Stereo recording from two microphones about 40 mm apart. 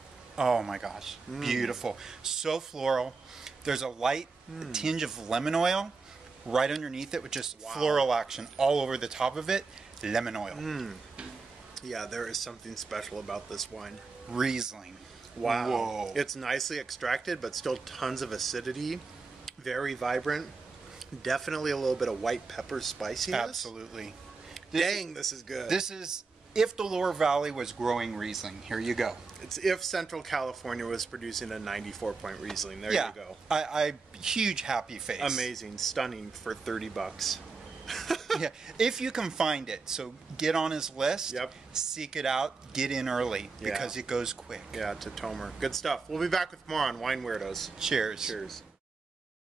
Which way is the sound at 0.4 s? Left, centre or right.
Centre.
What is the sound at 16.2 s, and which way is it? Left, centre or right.
Speech, centre.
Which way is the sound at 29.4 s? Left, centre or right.
Centre.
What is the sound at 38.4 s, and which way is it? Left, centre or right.
Speech, centre.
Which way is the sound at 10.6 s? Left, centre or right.
Centre.